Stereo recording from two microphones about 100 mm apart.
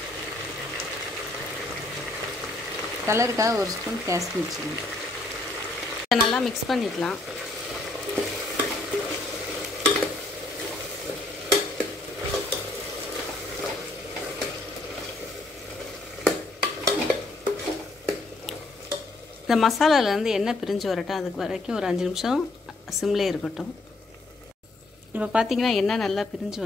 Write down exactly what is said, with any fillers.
கலருக்காக ஒரு spoon Kashmir chilli. இதை நல்லா மிக்ஸ் பண்ணிக்கலாம். இந்த மசாலாலேருந்து எண்ணெய் பிரிஞ்சு வரட்டும். அதுக்கு வரைக்கும் ஒரு அஞ்சு நிமிஷம் சிம்லே இருக்கட்டும். இப்போ பார்த்தீங்கன்னா எண்ணெய் நல்லா பிரிஞ்சு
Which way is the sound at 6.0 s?
Centre (ahead or behind).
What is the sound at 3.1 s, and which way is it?
Speech, 30° right (ahead or behind).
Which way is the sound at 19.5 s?
Centre (ahead or behind).